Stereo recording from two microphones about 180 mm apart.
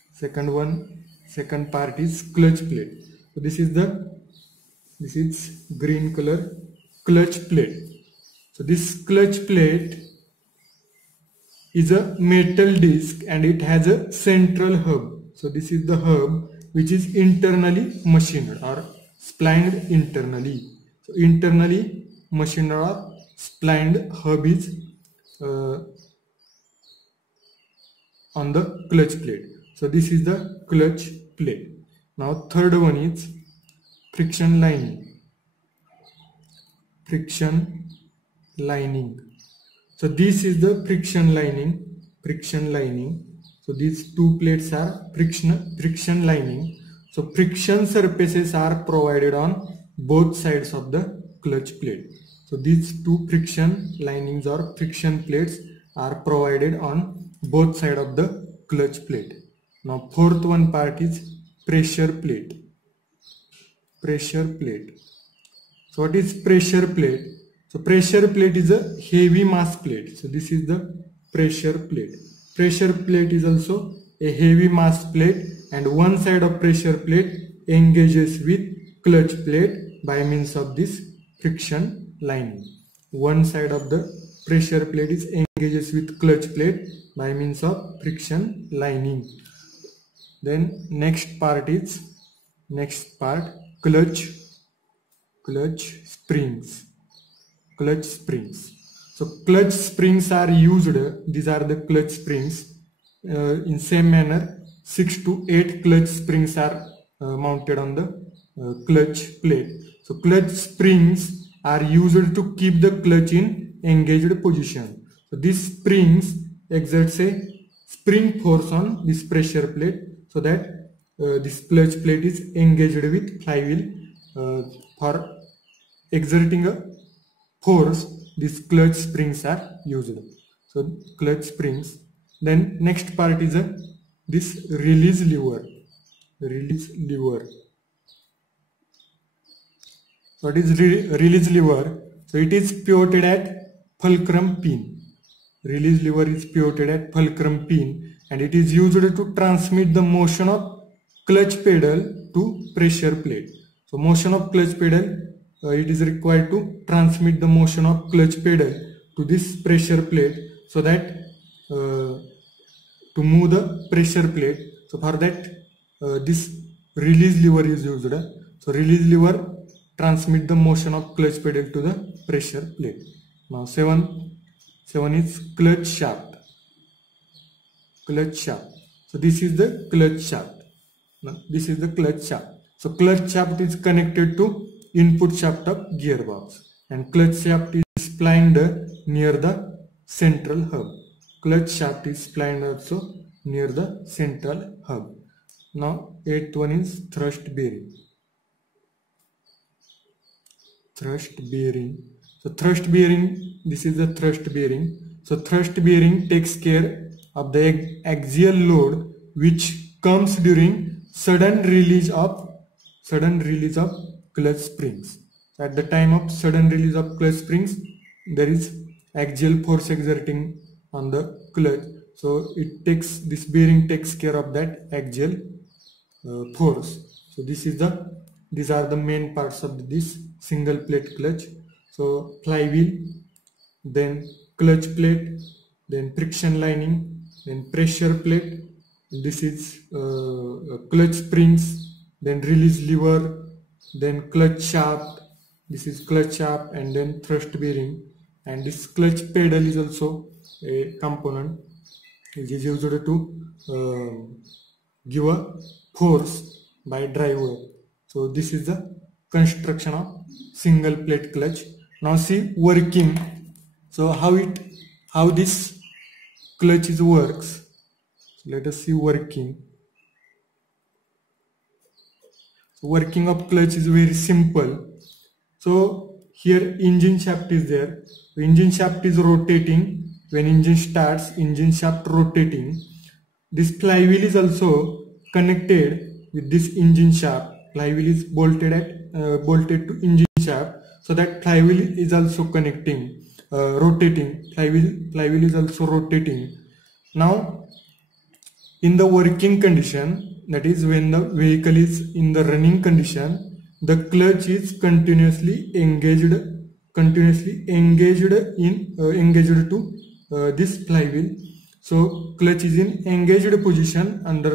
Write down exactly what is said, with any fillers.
Second one, second part is clutch plate. So this is the, this is green color clutch plate. So this clutch plate is a metal disc and it has a central hub. So this is the hub which is internally machined or splined internally. So internally machined or splined hub is uh, on the clutch plate. So this is the clutch plate. Now third one is friction lining. Friction lining. So this is the friction lining. Friction lining. So these two plates are friction friction lining. So friction surfaces are provided on both sides of the clutch plate. So these two friction linings or friction plates are provided on both sides of the clutch plate. Now fourth one part is pressure plate. Pressure plate. So what is pressure plate? So pressure plate is a heavy mass plate. So this is the pressure plate. Pressure plate is also a heavy mass plate, and one side of pressure plate engages with clutch plate by means of this friction lining. One side of the pressure plate is engages with clutch plate by means of friction lining. Then next part is next part clutch clutch springs. Clutch springs. So clutch springs are used. These are the clutch springs. Uh, in same manner, six to eight clutch springs are uh, mounted on the uh, clutch plate. So clutch springs are used to keep the clutch in engaged position. So these springs exerts a spring force on this pressure plate, so that uh, this clutch plate is engaged with flywheel. Uh, for exerting a force, these clutch springs are used. So clutch springs. Then next part is a this release lever. Release lever. So what is re release lever? So it is pivoted at fulcrum pin. Release lever is pivoted at fulcrum pin, and it is used to transmit the motion of clutch pedal to pressure plate. So motion of clutch pedal, uh, it is required to transmit the motion of clutch pedal to this pressure plate, so that uh, to move the pressure plate. So for that uh, this release lever is used. So release lever transmit the motion of clutch pedal to the pressure plate. Now seven, seven is clutch shaft. clutch shaft. So this is the clutch shaft. Now this is the clutch shaft. So clutch shaft is connected to input shaft of gearbox, and clutch shaft is splined near the central hub. Clutch shaft is splined also near the central hub. Now eighth one is thrust bearing. Thrust bearing. So thrust bearing, this is the thrust bearing. So thrust bearing takes care of the axial load which comes during sudden release of sudden release of clutch springs. At the time of sudden release of clutch springs, there is axial force exerting on the clutch. So it takes this bearing takes care of that axial uh, force. So this is the these are the main parts of this single plate clutch. So flywheel, then clutch plate, then friction lining, then pressure plate. This is uh, clutch springs, then release lever, then clutch shaft. This is clutch shaft, and then thrust bearing. And this clutch pedal is also a component which is used to uh, give a force by driver. So this is the construction of single plate clutch. Now see working. So how it how this clutch is works. So let us see working. So working of clutch is very simple. So here engine shaft is there. The engine shaft is rotating. When engine starts, engine shaft rotating. This flywheel is also connected with this engine shaft. Flywheel is bolted at uh, bolted to engine shaft, so that flywheel is also connecting, uh, rotating. Flywheel flywheel is also rotating. Now, in the working condition, that is when the vehicle is in the running condition, the clutch is continuously engaged, continuously engaged in uh, engaged to uh, this flywheel. So clutch is in engaged position under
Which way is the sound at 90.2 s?
50° right (ahead or behind).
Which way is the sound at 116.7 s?
45° right (ahead or behind).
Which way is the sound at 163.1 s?
55° right (ahead or behind).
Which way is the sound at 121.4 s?
45° right (ahead or behind).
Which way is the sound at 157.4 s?
50° right (ahead or behind).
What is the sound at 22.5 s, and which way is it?
Speech, 45° right (ahead or behind).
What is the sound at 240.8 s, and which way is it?
Speech, 35° right (ahead or behind).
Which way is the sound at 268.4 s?
45° right (ahead or behind).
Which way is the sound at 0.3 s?
55° right (ahead or behind).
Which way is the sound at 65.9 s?
50° right (ahead or behind).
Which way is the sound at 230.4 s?
35° right (ahead or behind).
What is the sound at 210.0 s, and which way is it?
Speech, 45° right (ahead or behind).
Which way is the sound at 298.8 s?
45° right (ahead or behind).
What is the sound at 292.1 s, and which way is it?
Speech, 45° right (ahead or behind).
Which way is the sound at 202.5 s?
50° right (ahead or behind).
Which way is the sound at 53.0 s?
45° right (ahead or behind).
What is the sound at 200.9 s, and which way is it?
Speech, 50° right (ahead or behind).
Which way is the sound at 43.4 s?
45° right (ahead or behind).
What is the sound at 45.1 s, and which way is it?
Speech, 50° right (ahead or behind).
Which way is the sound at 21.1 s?
45° right (ahead or behind).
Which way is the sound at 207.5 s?
45° right (ahead or behind).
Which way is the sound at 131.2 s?
50° right (ahead or behind).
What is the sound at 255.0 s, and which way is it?
Speech, 40° right (ahead or behind).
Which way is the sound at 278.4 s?
40° right (ahead or behind).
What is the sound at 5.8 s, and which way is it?
A man's voice, 35° right (ahead or behind).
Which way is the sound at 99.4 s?
45° right (ahead or behind).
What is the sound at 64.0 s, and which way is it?
Speech, 50° right (ahead or behind).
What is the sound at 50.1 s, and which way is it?
Speech, 50° right (ahead or behind).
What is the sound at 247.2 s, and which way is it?
Speech, 40° right (ahead or behind).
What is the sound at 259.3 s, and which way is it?
Speech, 40° right (ahead or behind).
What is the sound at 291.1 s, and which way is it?
Speech, 45° right (ahead or behind).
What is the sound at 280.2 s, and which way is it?
Speech, 50° right (ahead or behind).